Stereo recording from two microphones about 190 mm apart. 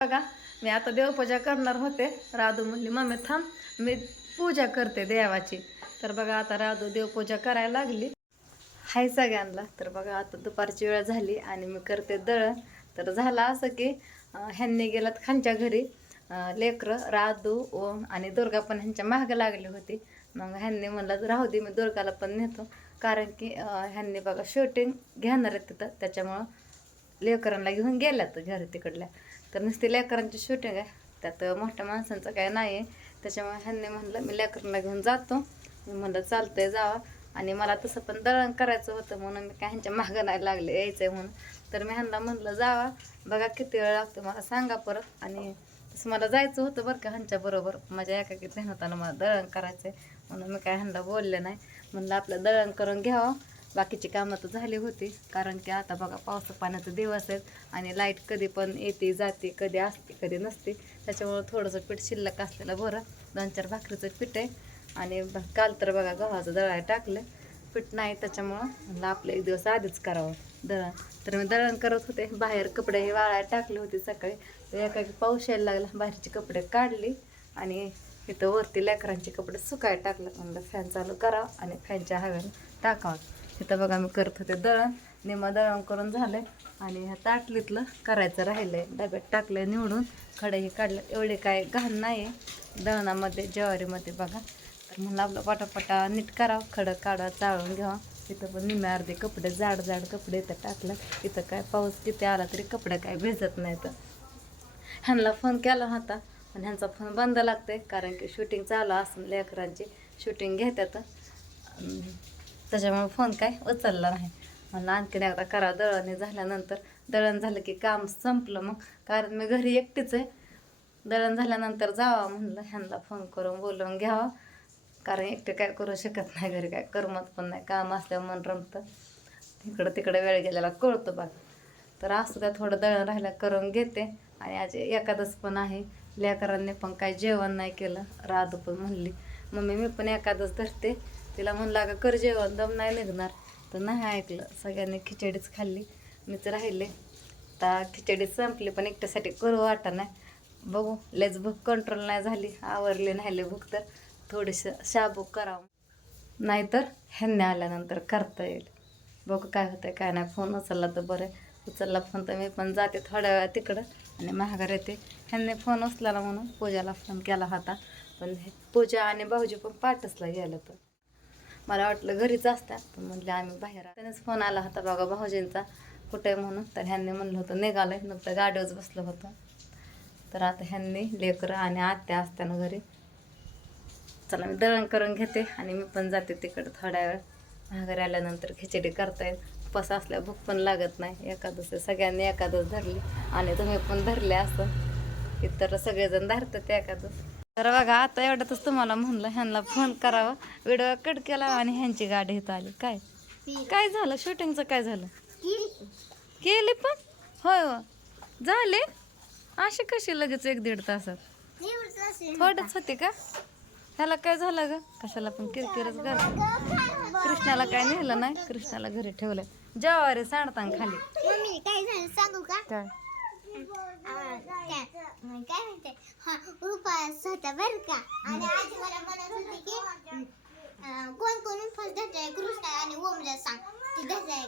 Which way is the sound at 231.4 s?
Centre (ahead or behind).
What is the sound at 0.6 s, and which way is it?
A woman's voice, centre (ahead or behind).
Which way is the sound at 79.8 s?
20° right (ahead or behind).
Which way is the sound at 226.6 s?
5° right (ahead or behind).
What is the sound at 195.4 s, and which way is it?
Speech, centre (ahead or behind).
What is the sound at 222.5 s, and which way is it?
A child's voice, 15° right (ahead or behind).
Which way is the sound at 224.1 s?
5° right (ahead or behind).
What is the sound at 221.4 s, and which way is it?
A child's voice, 40° right (ahead or behind).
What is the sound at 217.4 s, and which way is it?
A woman's voice, 5° right (ahead or behind).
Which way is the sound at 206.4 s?
5° right (ahead or behind).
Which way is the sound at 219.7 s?
5° right (ahead or behind).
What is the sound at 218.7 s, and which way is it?
Speech, 15° right (ahead or behind).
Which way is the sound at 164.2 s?
Centre (ahead or behind).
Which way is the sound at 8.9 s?
5° right (ahead or behind).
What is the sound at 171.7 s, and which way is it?
Speech, centre (ahead or behind).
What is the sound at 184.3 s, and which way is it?
Speech, 5° right (ahead or behind).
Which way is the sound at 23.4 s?
5° right (ahead or behind).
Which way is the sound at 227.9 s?
25° left (ahead or behind).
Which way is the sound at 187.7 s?
Centre (ahead or behind).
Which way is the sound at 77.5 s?
5° right (ahead or behind).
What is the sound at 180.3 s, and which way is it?
Speech, centre (ahead or behind).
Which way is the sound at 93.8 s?
Centre (ahead or behind).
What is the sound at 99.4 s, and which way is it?
A woman's voice, 15° left (ahead or behind).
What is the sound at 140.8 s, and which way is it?
Speech, centre (ahead or behind).